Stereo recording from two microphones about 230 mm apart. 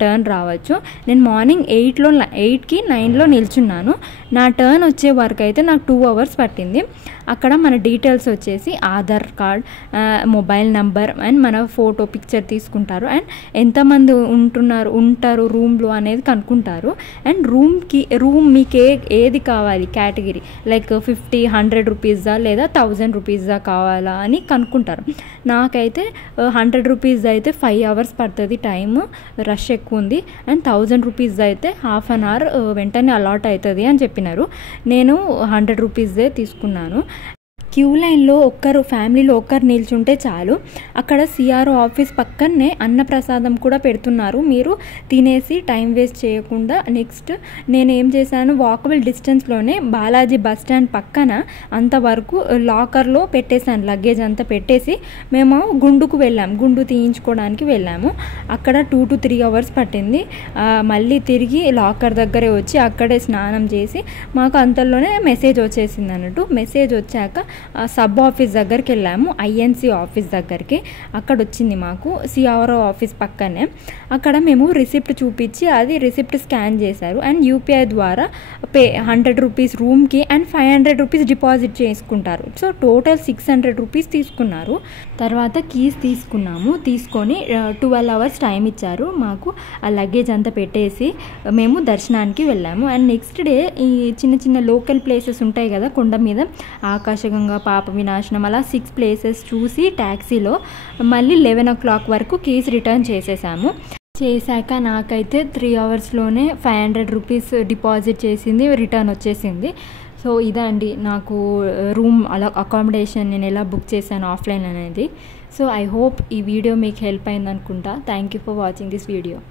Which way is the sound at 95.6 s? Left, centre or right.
Left.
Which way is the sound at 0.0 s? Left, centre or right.
Left.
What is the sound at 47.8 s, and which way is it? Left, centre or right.
A woman's voice, left.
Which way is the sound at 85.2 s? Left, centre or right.
Left.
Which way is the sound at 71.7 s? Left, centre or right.
Left.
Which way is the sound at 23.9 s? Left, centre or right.
Left.